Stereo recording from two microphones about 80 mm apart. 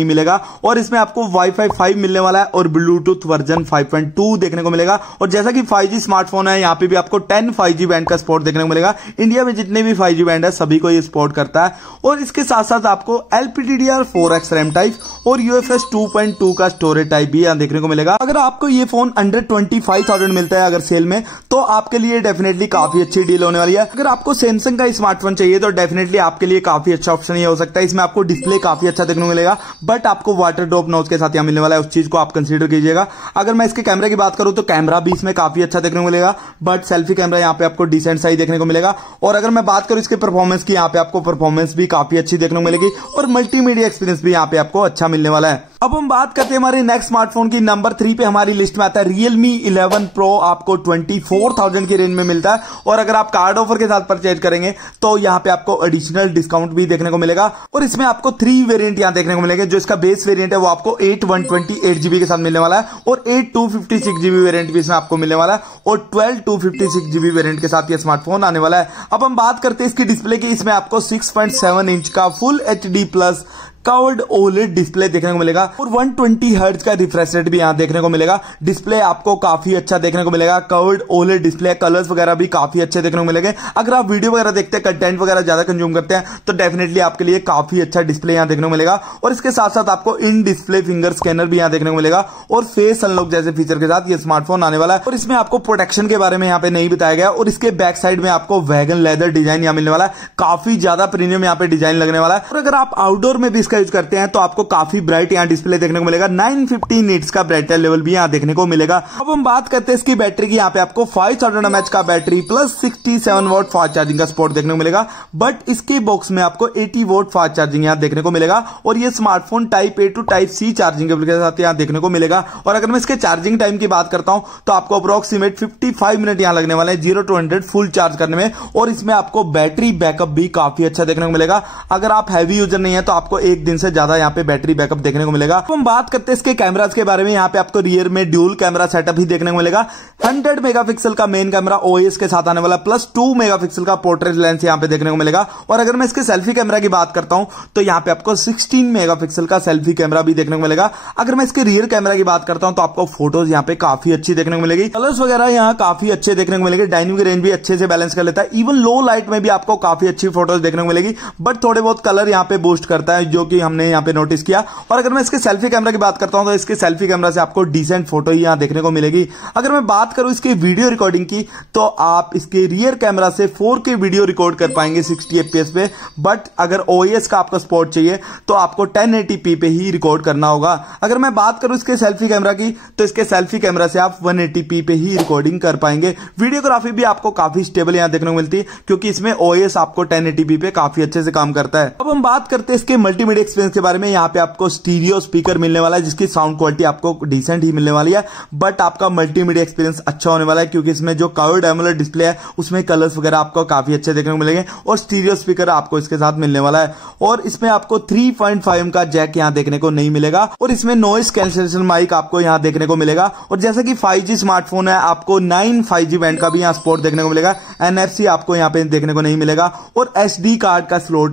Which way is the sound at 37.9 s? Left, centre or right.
Right.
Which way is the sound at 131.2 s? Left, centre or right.
Right.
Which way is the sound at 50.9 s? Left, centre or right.
Right.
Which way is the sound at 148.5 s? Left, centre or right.
Right.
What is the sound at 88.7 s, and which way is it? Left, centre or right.
Speech, right.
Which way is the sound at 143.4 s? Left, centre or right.
Right.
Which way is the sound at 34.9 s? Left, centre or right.
Right.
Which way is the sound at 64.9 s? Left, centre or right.
Right.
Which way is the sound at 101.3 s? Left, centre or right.
Right.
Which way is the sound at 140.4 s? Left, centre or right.
Right.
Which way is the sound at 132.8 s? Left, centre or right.
Right.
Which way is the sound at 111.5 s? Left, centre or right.
Right.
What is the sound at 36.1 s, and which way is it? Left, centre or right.
Speech, right.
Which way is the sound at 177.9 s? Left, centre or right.
Right.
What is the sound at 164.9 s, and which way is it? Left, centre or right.
A man's voice, right.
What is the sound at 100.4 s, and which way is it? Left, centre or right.
Speech, right.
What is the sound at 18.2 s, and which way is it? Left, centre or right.
Speech, right.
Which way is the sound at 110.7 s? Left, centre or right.
Right.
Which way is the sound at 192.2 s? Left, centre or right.
Right.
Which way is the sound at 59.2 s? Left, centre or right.
Right.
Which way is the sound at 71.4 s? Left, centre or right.
Right.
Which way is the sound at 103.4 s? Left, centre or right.
Right.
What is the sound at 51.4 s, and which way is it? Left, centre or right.
Speech, right.